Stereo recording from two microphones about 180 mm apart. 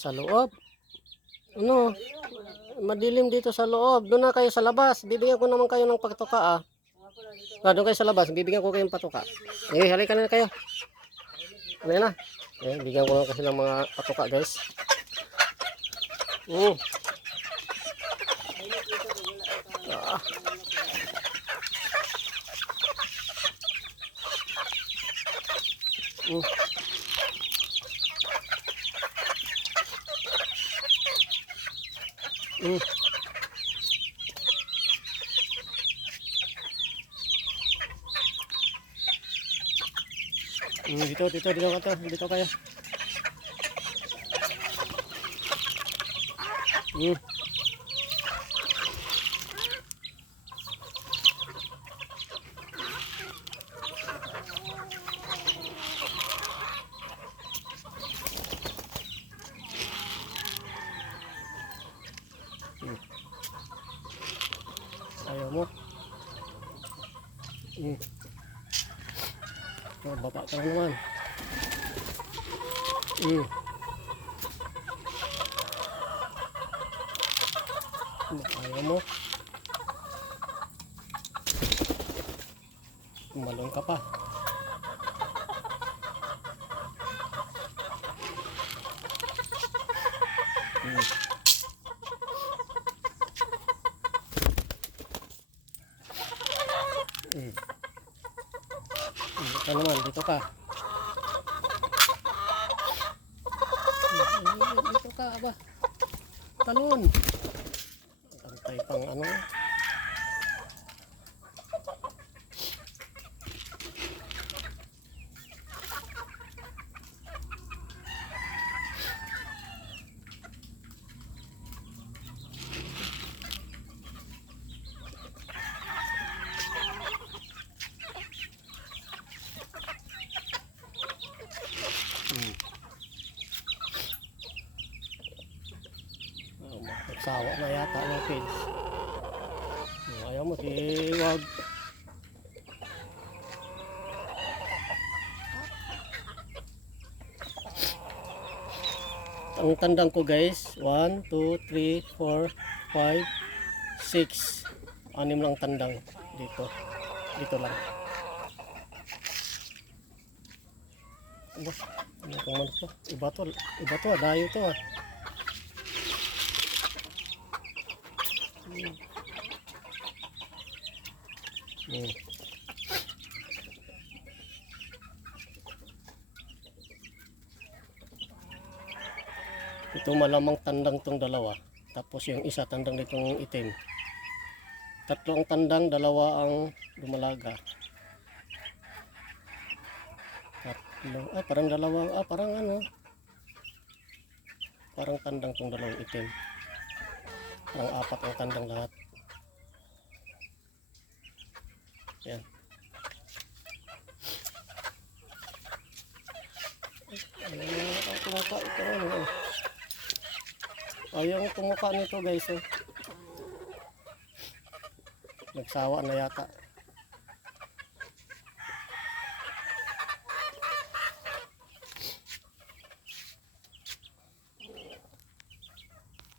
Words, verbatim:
Sa loob. Ano? Madilim dito sa loob. Doon na kayo sa labas. Bibigyan ko naman kayo ng patuka ah. Ah, doon kayo sa labas. Bibigyan ko kayo ng patuka. Eh, halika na kayo. Ano na? Eh, bigyan ko lang kasi ng mga patuka guys. Mm. Ah. Mm. Mm. Mm, dito, dito, dito ka to, dito kaya. Mm. Ayaw mo. Hmm. Oh, baba ka naman. Hmm. Ayaw mo. Malong ka pa. Hmm. Hmm. Ito naman, dito ka. Dito ka, aba. Talon. Antay pang ano. Hmm. Oh, magsawa na yata ng kids. Oh, ayaw mo, tiwag. Ang tandang ko guys, one, two, three, four, five, six. Anim lang tandang dito. Dito lang. Ano? Ano itong manos ko? Iba to, iba to, dayo to ah. Hmm. Hmm. Ito malamang tandang tong dalawa. Tapos yung isa tandang ditong itim. Tatlong tandang, dalawa ang dumalaga. Ay, parang dalawang, ah, parang ano, parang tandang tong dalawang itim. Parang apat ang tandang lahat. Yan. Ayaw ang tumuka ito, ano. Ayaw ang tumuka nito guys, eh. Nagsawa na yata.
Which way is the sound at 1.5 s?
30° left (ahead or behind).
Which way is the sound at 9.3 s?
10° right (ahead or behind).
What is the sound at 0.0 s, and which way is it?
Speech, 20° left (ahead or behind).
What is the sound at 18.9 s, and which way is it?
Chicken, 30° right (ahead or behind).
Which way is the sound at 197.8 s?
45° left (ahead or behind).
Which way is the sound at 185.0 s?
50° left (ahead or behind).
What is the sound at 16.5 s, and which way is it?
Speech, 35° left (ahead or behind).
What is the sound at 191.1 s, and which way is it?
Speech, 45° left (ahead or behind).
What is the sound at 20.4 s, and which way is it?
Chicken, 30° right (ahead or behind).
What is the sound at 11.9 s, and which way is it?
Speech, 20° left (ahead or behind).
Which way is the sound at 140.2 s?
35° left (ahead or behind).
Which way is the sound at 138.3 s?
5° right (ahead or behind).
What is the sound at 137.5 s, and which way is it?
Speech, 45° left (ahead or behind).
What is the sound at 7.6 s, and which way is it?
Speech, 25° left (ahead or behind).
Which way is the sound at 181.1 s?
45° left (ahead or behind).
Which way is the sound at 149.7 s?
40° left (ahead or behind).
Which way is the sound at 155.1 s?
50° left (ahead or behind).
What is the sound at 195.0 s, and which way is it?
Speech, 50° left (ahead or behind).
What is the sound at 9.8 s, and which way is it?
Speech, 10° left (ahead or behind).